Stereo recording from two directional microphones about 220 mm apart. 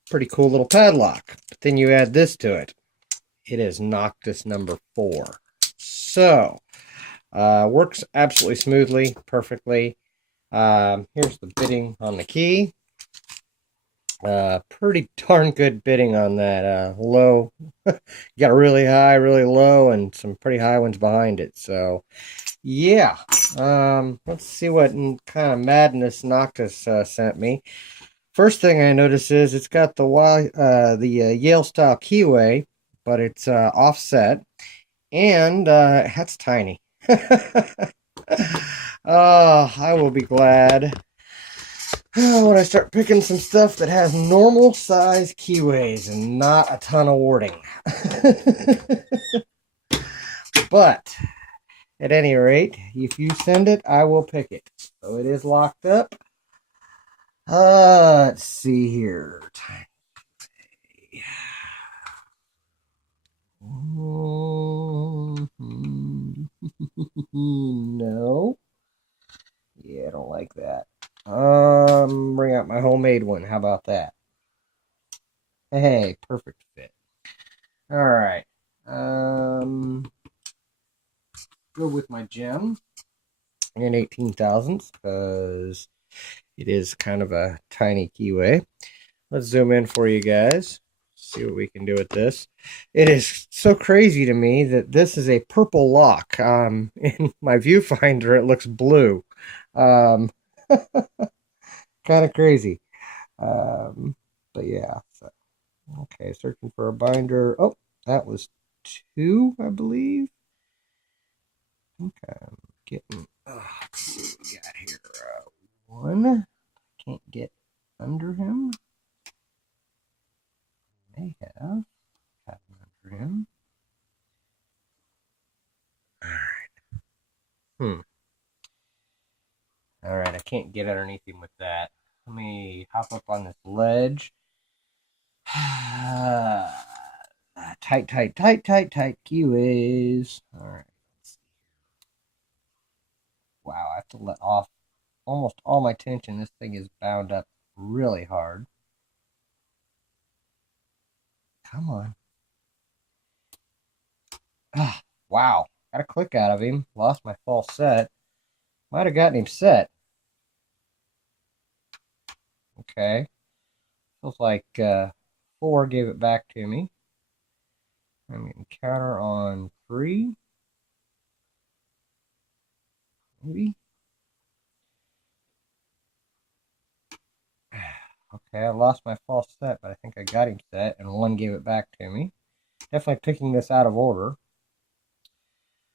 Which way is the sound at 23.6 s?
45° right (ahead or behind).